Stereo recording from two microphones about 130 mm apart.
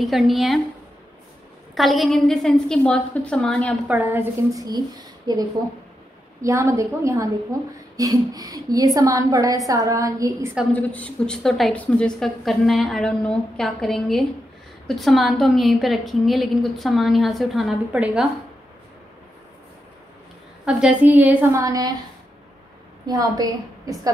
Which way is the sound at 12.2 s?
Centre (ahead or behind).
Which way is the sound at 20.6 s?
10° right (ahead or behind).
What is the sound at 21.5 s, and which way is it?
A woman's voice, 25° right (ahead or behind).